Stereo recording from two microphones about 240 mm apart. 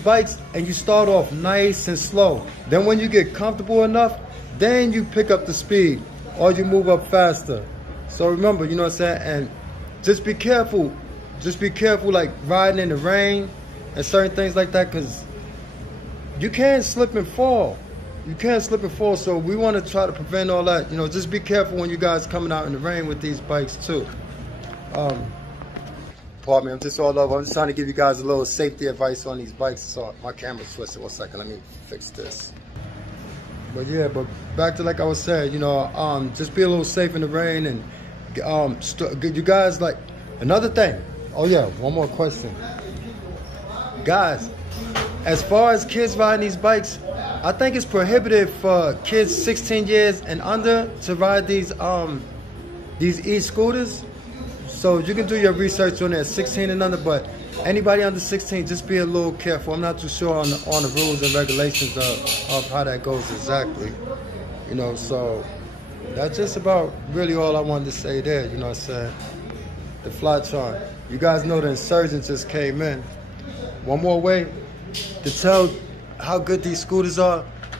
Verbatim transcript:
bites and you start off nice and slow. Then when you get comfortable enough, then you pick up the speed or you move up faster. So remember, you know what I'm saying? And just be careful. Just be careful like riding in the rain and certain things like that, because you can't slip and fall. You can't slip and fall. So we want to try to prevent all that. You know, just be careful when you guys coming out in the rain with these bikes too. Um, pardon me, I'm just all over. I'm just trying to give you guys a little safety advice on these bikes. So my camera's twisted. One second, let me fix this. But yeah, but back to like I was saying, you know, um, just be a little safe in the rain. And um, you guys, like, another thing. Oh yeah, one more question. Guys, as far as kids riding these bikes, I think it's prohibited for kids sixteen years and under to ride these um these e-scooters. So you can do your research on that, sixteen and under, but anybody under sixteen, just be a little careful. I'm not too sure on the, on the rules and regulations of, of how that goes exactly. You know, so that's just about really all I wanted to say there, you know what I'm saying? The Flytron. You guys know the insurgent just came in. One more way to tell how good these scooters are.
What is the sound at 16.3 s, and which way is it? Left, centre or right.
Speech, centre.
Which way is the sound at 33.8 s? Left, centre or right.
Centre.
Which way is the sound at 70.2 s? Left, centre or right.
Centre.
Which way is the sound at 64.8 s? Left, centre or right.
Centre.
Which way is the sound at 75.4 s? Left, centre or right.
Centre.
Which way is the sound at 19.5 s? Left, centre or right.
Centre.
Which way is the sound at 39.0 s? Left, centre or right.
Centre.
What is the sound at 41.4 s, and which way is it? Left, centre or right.
Speech, centre.